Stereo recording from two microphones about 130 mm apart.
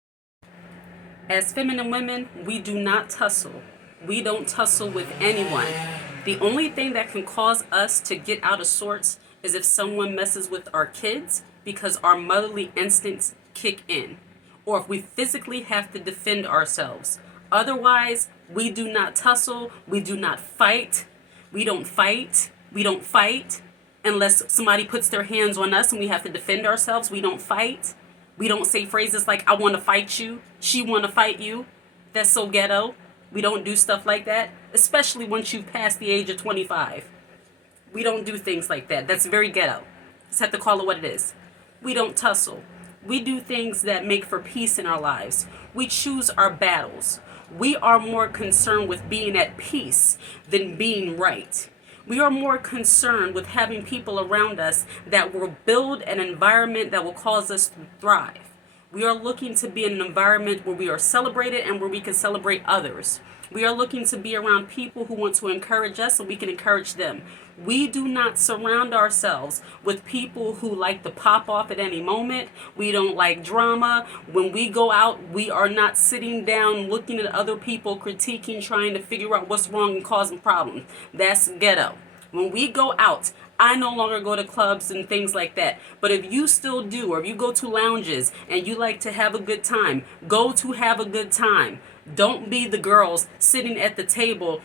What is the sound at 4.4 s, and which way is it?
Speech, 55° right (ahead or behind).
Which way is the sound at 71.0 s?
55° right (ahead or behind).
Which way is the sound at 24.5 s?
55° right (ahead or behind).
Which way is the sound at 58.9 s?
55° right (ahead or behind).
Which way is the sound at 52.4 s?
55° right (ahead or behind).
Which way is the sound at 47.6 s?
50° right (ahead or behind).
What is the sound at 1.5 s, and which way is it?
A woman's voice, 55° right (ahead or behind).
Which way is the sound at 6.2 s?
55° right (ahead or behind).